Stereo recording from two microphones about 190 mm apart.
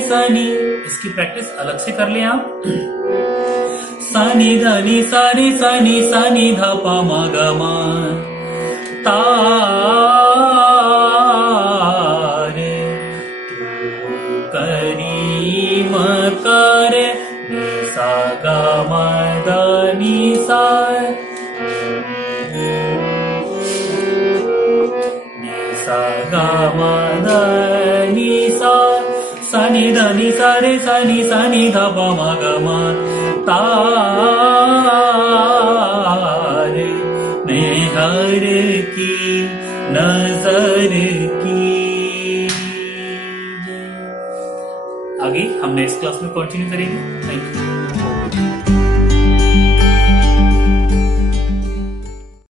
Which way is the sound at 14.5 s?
10° right (ahead or behind).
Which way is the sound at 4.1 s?
10° right (ahead or behind).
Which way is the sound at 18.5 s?
10° right (ahead or behind).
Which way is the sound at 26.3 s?
10° right (ahead or behind).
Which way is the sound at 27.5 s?
10° right (ahead or behind).